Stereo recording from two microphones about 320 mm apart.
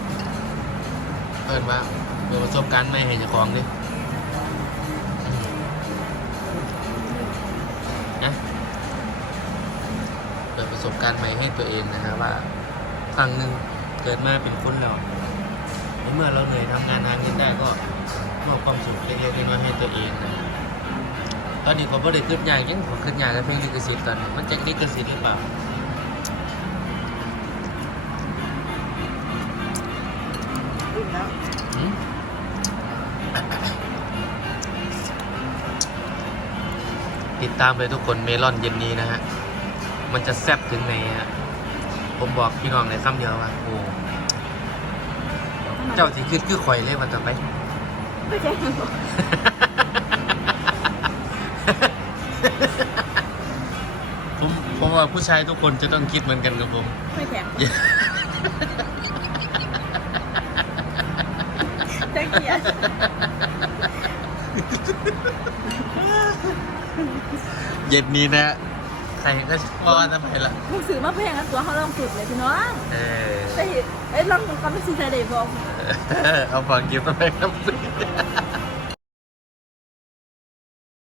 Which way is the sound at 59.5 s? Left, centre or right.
Centre.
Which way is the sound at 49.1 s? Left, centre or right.
Centre.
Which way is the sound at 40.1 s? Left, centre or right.
Centre.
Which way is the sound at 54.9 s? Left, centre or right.
Centre.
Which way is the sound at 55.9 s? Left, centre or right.
Centre.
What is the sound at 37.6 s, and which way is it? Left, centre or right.
Speech, centre.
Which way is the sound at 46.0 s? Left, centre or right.
Centre.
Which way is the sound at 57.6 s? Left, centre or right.
Centre.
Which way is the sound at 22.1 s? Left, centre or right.
Centre.